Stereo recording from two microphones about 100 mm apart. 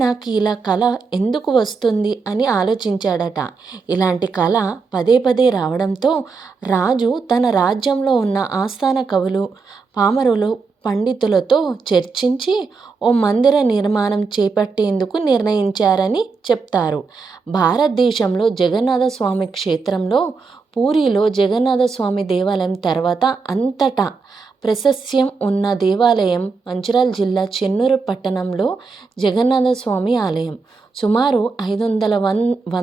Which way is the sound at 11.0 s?
50° left (ahead or behind).